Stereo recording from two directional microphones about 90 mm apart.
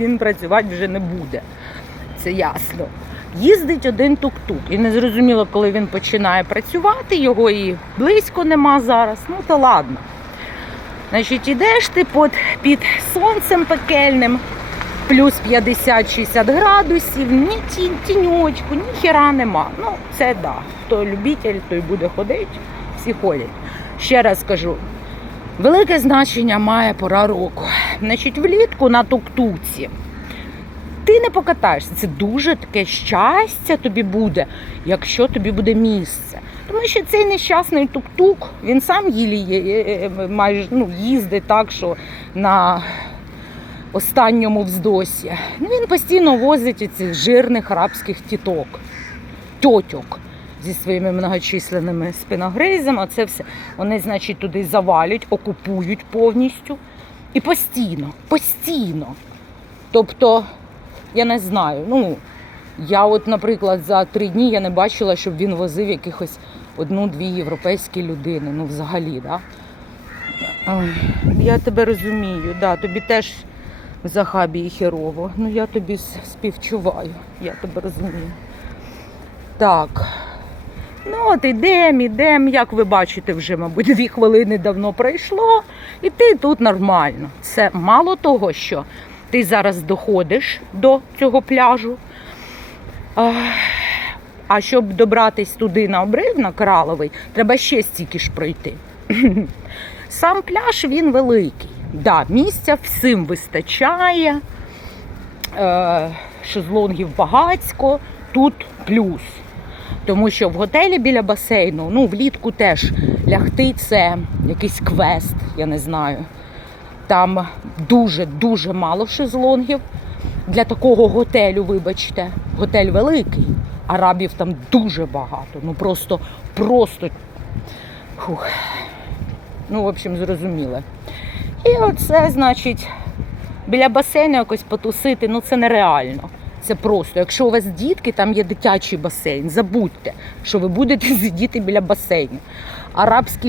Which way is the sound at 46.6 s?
55° right (ahead or behind).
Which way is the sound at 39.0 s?
40° right (ahead or behind).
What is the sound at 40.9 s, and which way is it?
Speech, 30° right (ahead or behind).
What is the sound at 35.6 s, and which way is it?
A woman's voice, 40° right (ahead or behind).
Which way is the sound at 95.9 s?
20° right (ahead or behind).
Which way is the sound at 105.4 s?
25° right (ahead or behind).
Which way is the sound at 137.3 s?
50° right (ahead or behind).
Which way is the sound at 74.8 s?
75° right (ahead or behind).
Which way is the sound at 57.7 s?
35° right (ahead or behind).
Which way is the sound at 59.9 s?
55° right (ahead or behind).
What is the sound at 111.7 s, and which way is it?
Speech, 35° right (ahead or behind).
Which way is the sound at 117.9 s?
50° right (ahead or behind).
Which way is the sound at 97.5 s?
30° right (ahead or behind).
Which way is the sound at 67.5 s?
40° right (ahead or behind).